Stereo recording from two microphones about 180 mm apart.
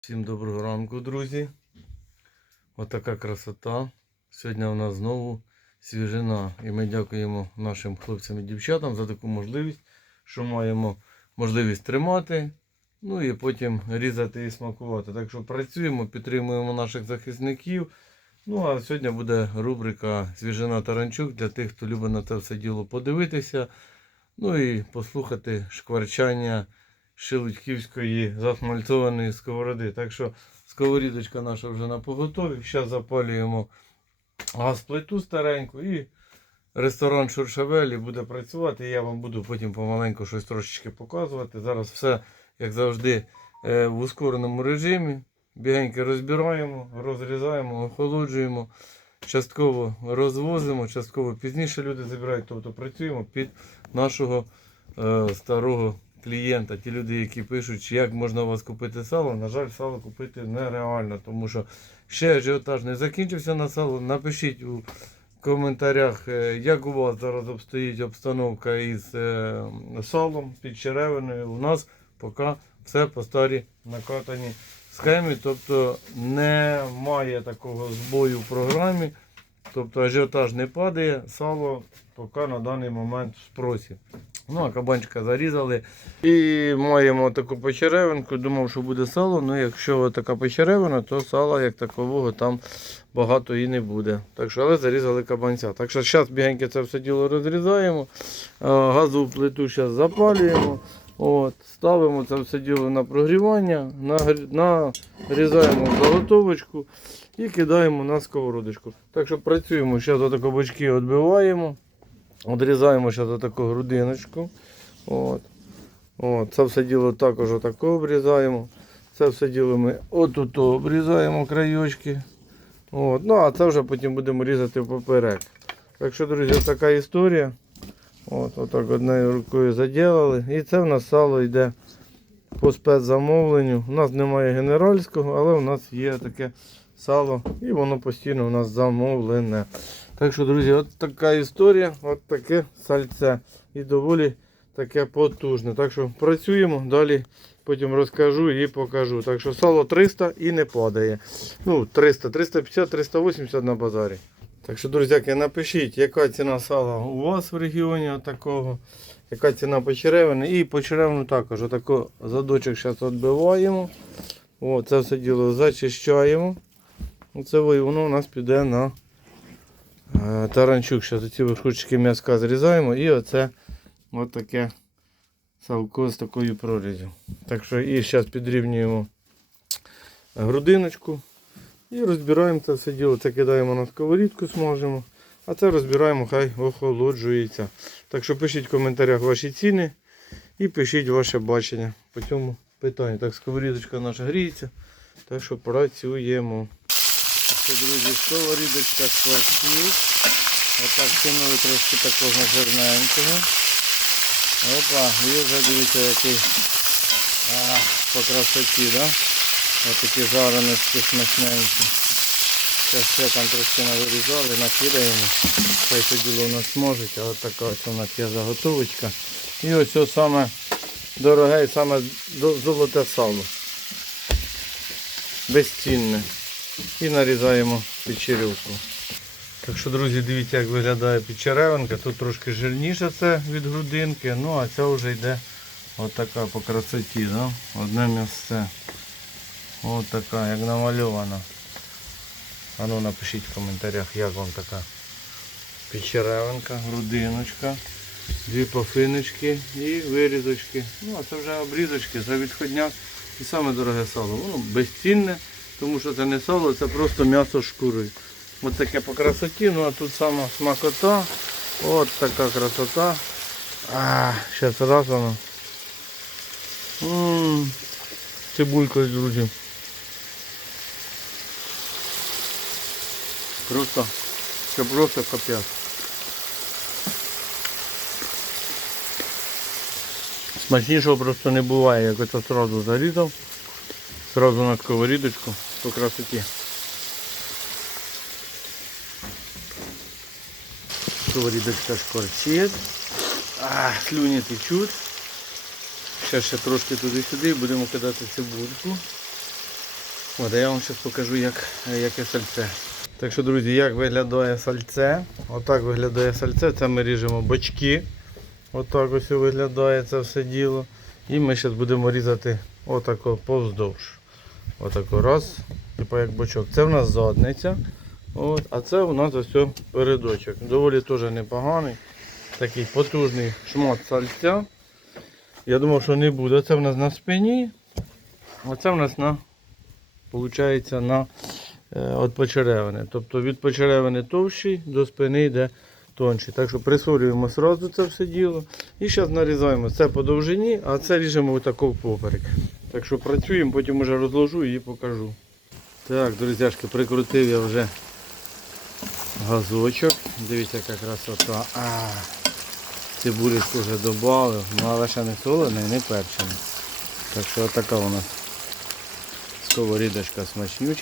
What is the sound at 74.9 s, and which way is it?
Speech, 15° left (ahead or behind).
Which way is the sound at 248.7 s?
10° left (ahead or behind).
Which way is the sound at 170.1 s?
Centre (ahead or behind).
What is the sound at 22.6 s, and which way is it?
Speech, 10° left (ahead or behind).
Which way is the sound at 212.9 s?
Centre (ahead or behind).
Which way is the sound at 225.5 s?
Centre (ahead or behind).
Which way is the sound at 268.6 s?
5° left (ahead or behind).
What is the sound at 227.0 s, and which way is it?
Speech, centre (ahead or behind).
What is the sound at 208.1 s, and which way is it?
Speech, 5° right (ahead or behind).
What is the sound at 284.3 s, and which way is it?
Speech, 10° right (ahead or behind).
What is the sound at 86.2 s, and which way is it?
Speech, 5° right (ahead or behind).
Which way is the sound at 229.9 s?
Centre (ahead or behind).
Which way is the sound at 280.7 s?
15° right (ahead or behind).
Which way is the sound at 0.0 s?
10° left (ahead or behind).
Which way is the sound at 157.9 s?
Centre (ahead or behind).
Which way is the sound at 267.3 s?
15° right (ahead or behind).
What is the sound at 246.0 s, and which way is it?
Speech, 10° left (ahead or behind).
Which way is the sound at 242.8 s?
10° left (ahead or behind).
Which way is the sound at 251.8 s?
Centre (ahead or behind).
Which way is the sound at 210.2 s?
Centre (ahead or behind).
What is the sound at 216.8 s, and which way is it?
Speech, 20° right (ahead or behind).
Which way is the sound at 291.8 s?
15° right (ahead or behind).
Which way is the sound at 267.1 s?
5° right (ahead or behind).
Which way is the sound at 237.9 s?
10° left (ahead or behind).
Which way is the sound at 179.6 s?
Centre (ahead or behind).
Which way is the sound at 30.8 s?
20° left (ahead or behind).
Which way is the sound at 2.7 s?
10° left (ahead or behind).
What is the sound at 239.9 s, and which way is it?
Speech, 10° left (ahead or behind).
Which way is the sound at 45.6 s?
15° left (ahead or behind).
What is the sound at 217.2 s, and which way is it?
Speech, centre (ahead or behind).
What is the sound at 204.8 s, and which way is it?
Speech, 5° right (ahead or behind).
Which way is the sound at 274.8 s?
Centre (ahead or behind).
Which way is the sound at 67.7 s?
15° left (ahead or behind).